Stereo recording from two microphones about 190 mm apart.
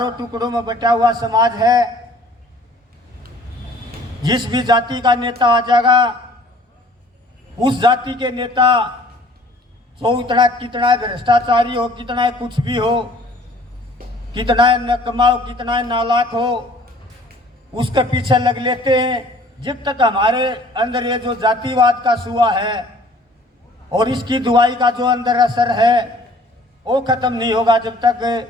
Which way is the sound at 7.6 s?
25° right (ahead or behind).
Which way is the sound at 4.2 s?
20° right (ahead or behind).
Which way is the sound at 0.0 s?
20° right (ahead or behind).